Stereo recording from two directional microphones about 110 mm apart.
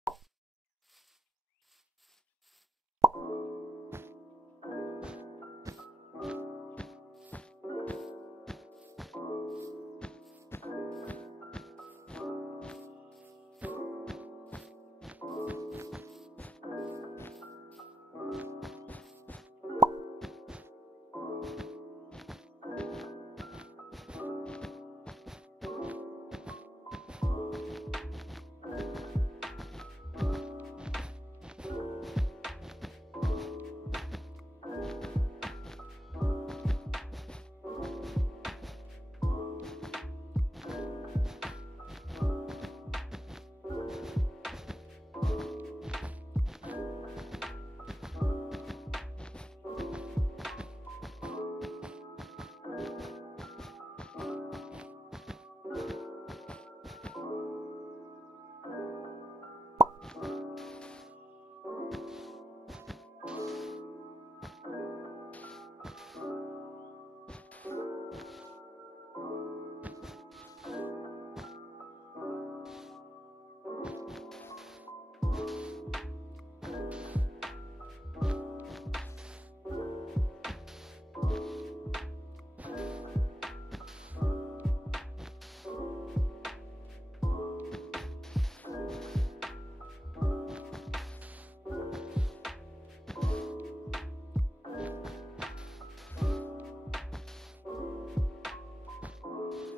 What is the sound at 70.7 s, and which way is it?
Music, 5° right (ahead or behind).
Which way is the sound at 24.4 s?
5° left (ahead or behind).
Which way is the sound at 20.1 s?
Centre (ahead or behind).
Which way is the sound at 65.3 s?
10° left (ahead or behind).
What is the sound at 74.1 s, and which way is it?
Music, 5° left (ahead or behind).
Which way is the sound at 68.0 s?
Centre (ahead or behind).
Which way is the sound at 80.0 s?
Centre (ahead or behind).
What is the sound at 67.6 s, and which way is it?
Music, 20° left (ahead or behind).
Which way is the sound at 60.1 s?
Centre (ahead or behind).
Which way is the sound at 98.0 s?
Centre (ahead or behind).